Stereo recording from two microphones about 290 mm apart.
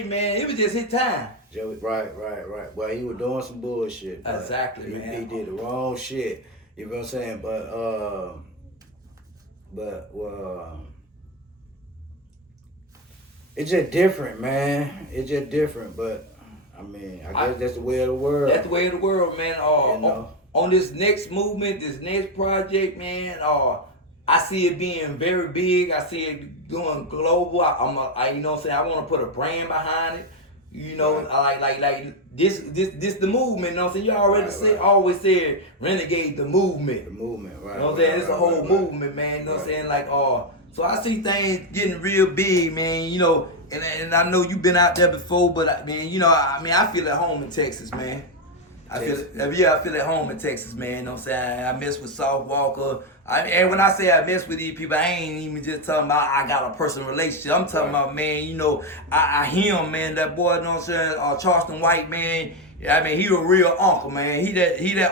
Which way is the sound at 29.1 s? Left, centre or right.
Centre.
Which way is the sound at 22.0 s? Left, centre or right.
Centre.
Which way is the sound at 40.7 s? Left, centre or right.
Centre.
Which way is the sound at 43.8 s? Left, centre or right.
Centre.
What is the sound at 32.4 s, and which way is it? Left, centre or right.
Speech, left.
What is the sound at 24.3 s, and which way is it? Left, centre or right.
Speech, left.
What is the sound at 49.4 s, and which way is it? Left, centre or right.
A man's voice, centre.